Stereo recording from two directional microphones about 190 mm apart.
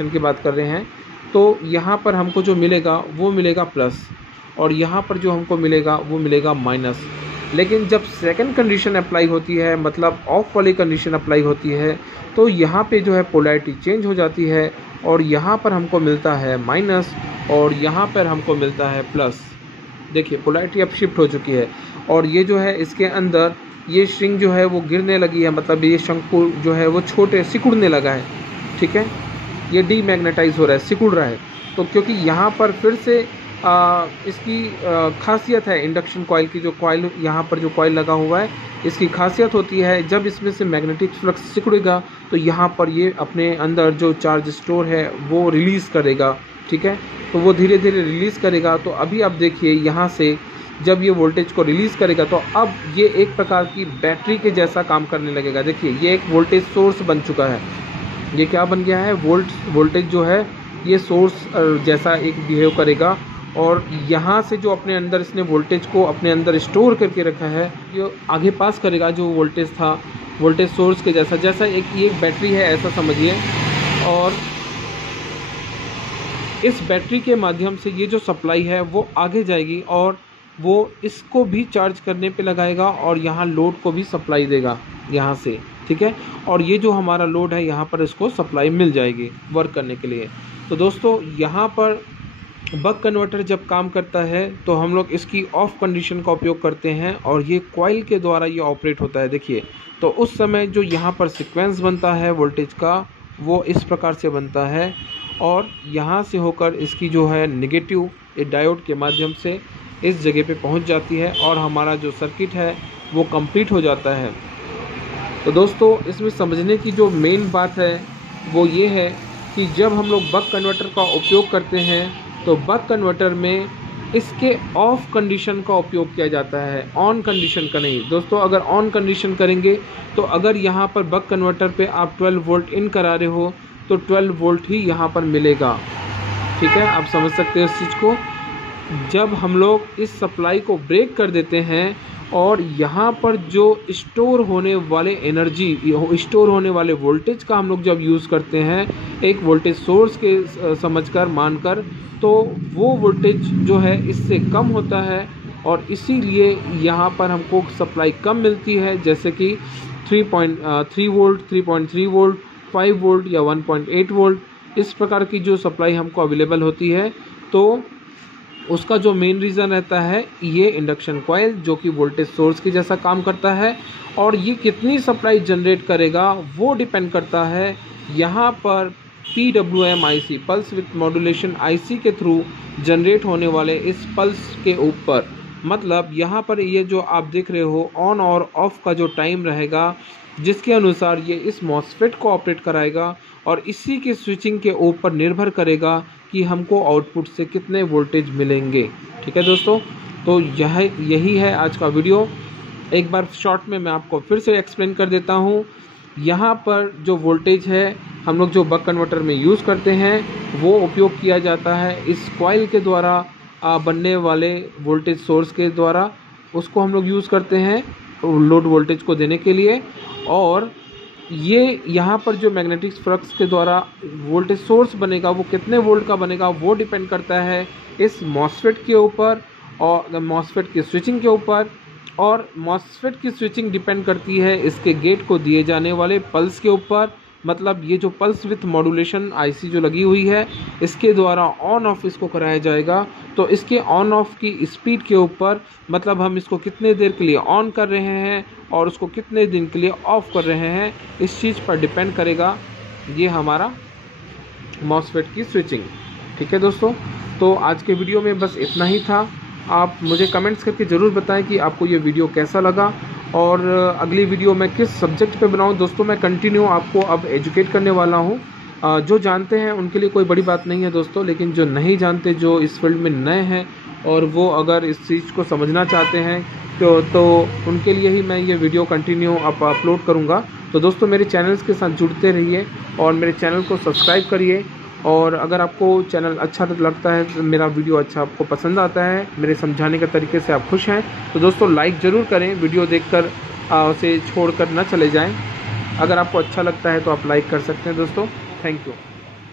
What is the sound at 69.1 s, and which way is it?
Speech, 30° left (ahead or behind).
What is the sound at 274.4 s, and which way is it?
Speech, 25° left (ahead or behind).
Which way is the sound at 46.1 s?
20° left (ahead or behind).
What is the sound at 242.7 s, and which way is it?
Speech, 25° left (ahead or behind).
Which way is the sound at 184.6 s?
25° left (ahead or behind).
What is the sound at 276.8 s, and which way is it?
Speech, 15° left (ahead or behind).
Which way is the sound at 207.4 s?
25° left (ahead or behind).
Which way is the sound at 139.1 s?
35° left (ahead or behind).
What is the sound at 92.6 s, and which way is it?
Speech, 35° left (ahead or behind).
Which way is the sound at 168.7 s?
25° left (ahead or behind).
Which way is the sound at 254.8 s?
25° left (ahead or behind).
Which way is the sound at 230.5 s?
25° left (ahead or behind).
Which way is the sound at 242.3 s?
40° left (ahead or behind).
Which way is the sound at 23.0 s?
20° left (ahead or behind).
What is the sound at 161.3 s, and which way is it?
A man's voice, 25° left (ahead or behind).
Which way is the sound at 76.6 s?
30° left (ahead or behind).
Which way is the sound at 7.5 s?
15° left (ahead or behind).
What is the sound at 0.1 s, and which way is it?
Speech, 20° left (ahead or behind).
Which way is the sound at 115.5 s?
20° left (ahead or behind).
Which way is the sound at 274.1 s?
40° left (ahead or behind).